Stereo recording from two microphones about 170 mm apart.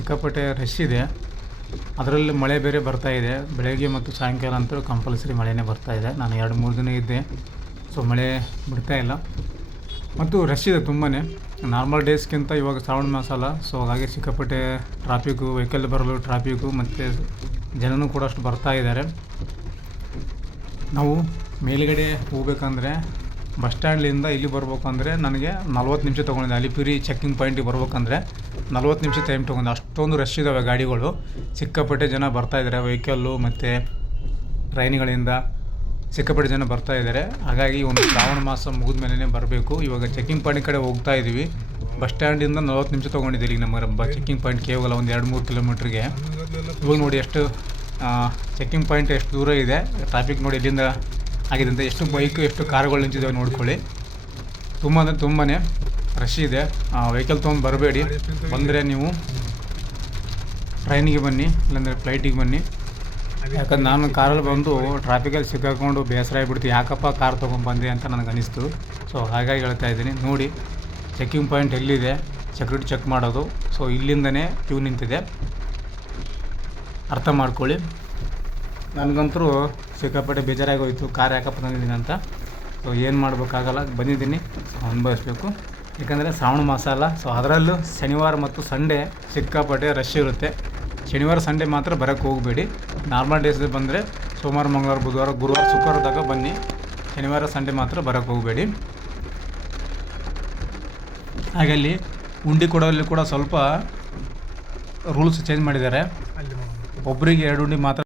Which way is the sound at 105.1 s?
Centre (ahead or behind).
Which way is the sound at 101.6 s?
5° left (ahead or behind).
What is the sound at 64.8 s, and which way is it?
Speech, 15° left (ahead or behind).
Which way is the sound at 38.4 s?
5° left (ahead or behind).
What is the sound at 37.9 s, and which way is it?
Speech, 10° right (ahead or behind).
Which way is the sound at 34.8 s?
15° left (ahead or behind).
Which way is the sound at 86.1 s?
10° left (ahead or behind).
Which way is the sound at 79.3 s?
15° left (ahead or behind).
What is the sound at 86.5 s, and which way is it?
Speech, 10° left (ahead or behind).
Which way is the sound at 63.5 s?
30° left (ahead or behind).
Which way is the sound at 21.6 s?
30° left (ahead or behind).